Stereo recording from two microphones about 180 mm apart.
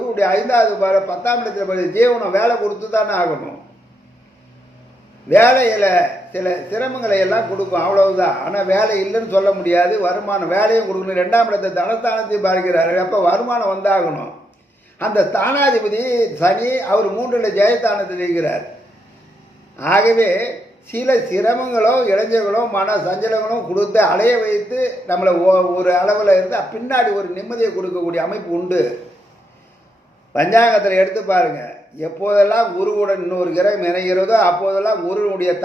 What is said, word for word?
ஐந்தாவது பாரு பத்தாம் இடத்துல பாரு ஜீவனை வேலை கொடுத்து தானே ஆகணும். வேலையில் சில சிரமங்களை எல்லாம் கொடுக்கும், அவ்வளவுதான். ஆனால் வேலை இல்லைன்னு சொல்ல முடியாது. வருமானம் வேலையும் கொடுக்கணும். ரெண்டாம் இடத்தை தனஸ்தானத்தையும் பார்க்கிறாரு. அப்போ வருமானம் வந்தாகணும். அந்த ஸ்தானாதிபதி சனி அவர் மூன்றில் ஜெயஸ்தானத்தில் இருக்கிறார். ஆகவே சில சிரமங்களோ இளைஞர்களோ மன சஞ்சலங்களும் கொடுத்து அலைய வைத்து நம்மளை ஒரு அளவில் இருந்து பின்னாடி ஒரு நிம்மதியை கொடுக்கக்கூடிய அமைப்பு உண்டு. பஞ்சாங்கத்தில் எடுத்து பாருங்கள். எப்போதெல்லாம் குருவுடன் இன்னொரு கிரகம் இணைகிறதோ அப்போதெல்லாம் குருவுடைய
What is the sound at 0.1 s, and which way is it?
Speech, 10° left (ahead or behind).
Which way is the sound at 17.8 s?
10° left (ahead or behind).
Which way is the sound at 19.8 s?
10° left (ahead or behind).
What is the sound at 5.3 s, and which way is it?
Speech, 10° left (ahead or behind).